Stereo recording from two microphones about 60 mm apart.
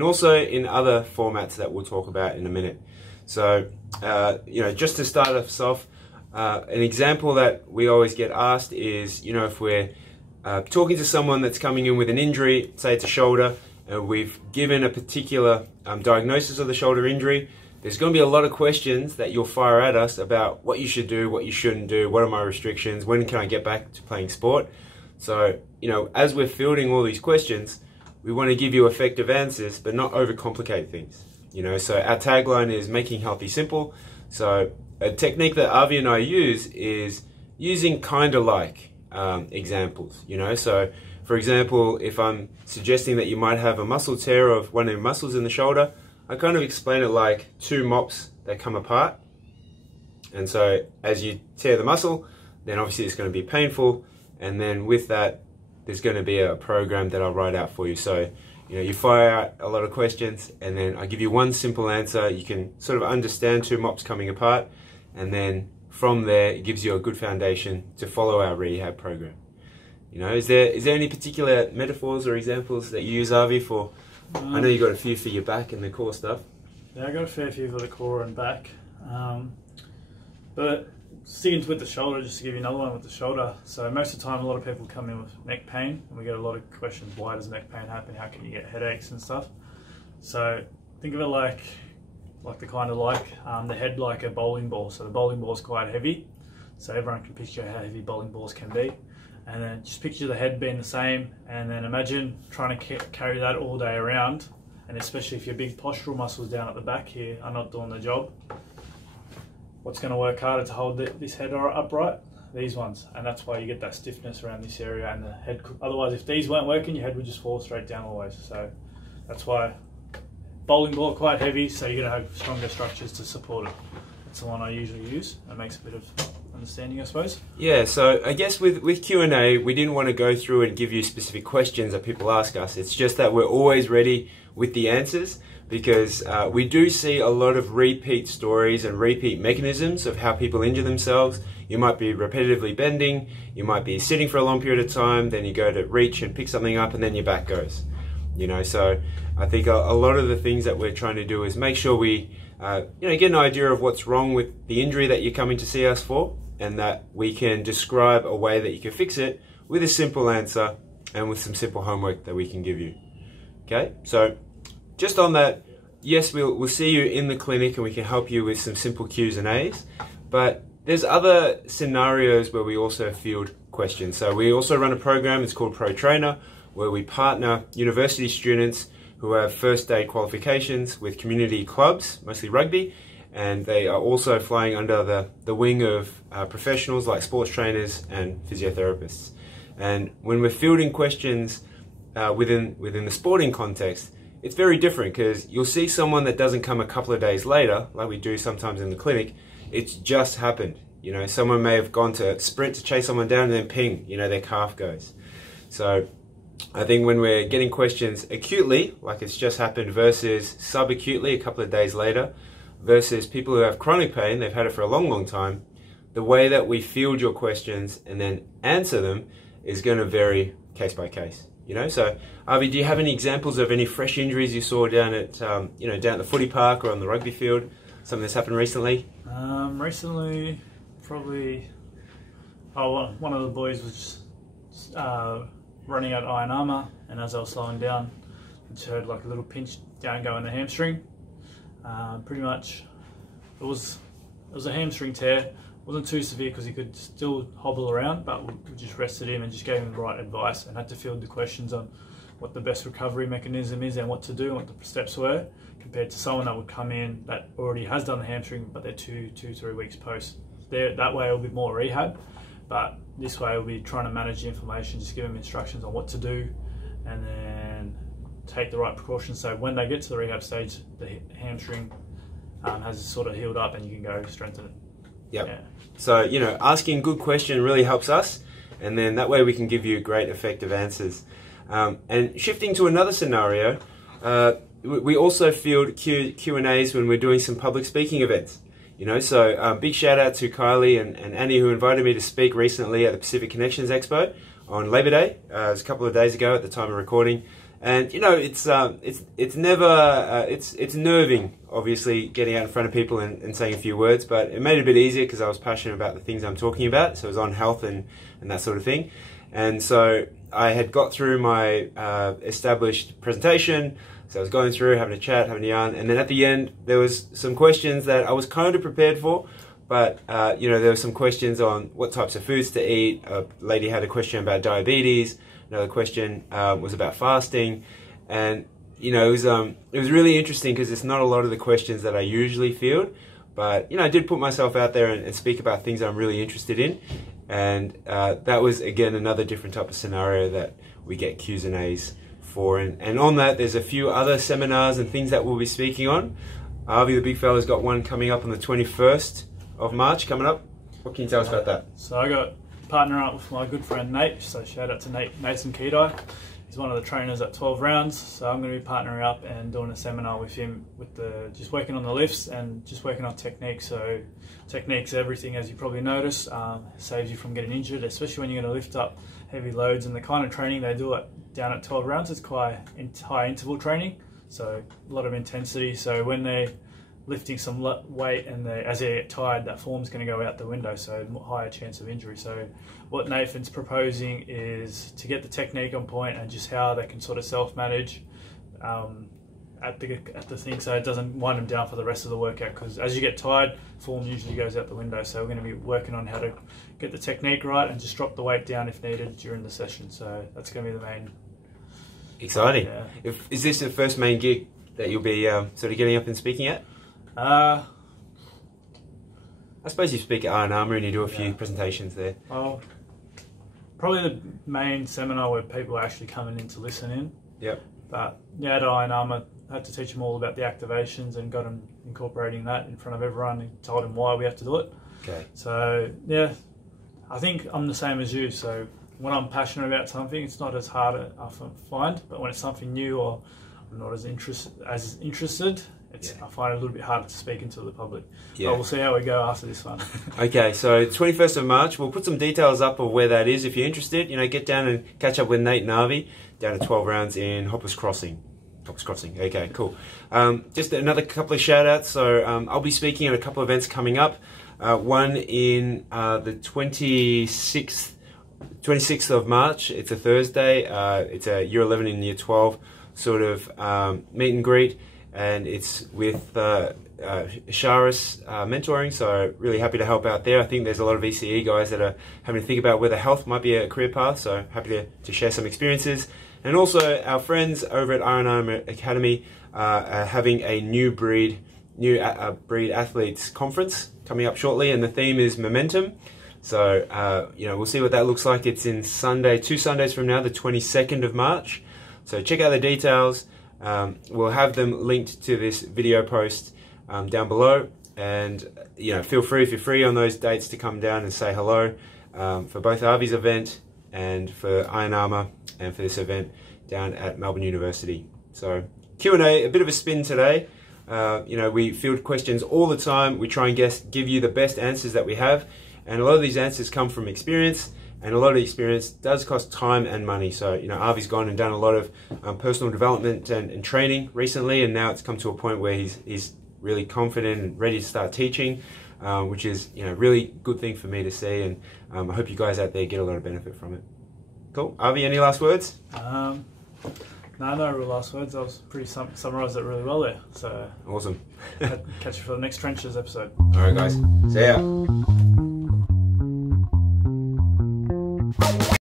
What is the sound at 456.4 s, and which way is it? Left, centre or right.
Speech, centre.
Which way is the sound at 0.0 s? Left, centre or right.
Right.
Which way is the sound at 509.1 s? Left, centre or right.
Right.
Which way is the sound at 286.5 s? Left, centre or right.
Right.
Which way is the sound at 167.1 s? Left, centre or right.
Right.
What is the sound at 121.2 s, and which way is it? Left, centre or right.
Speech, left.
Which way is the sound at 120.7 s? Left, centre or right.
Left.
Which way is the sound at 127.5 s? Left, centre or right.
Right.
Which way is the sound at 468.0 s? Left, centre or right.
Right.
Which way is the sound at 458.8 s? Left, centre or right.
Right.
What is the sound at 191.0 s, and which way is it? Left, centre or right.
Speech, right.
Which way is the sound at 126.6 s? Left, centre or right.
Left.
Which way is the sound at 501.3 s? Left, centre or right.
Right.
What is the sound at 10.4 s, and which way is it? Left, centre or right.
Speech, right.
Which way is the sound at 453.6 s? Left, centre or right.
Right.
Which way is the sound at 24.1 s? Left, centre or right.
Right.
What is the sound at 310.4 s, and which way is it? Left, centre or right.
Speech, right.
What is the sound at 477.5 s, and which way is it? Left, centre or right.
Speech, right.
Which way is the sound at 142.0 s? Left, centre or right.
Right.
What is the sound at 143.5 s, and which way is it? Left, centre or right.
Speech, right.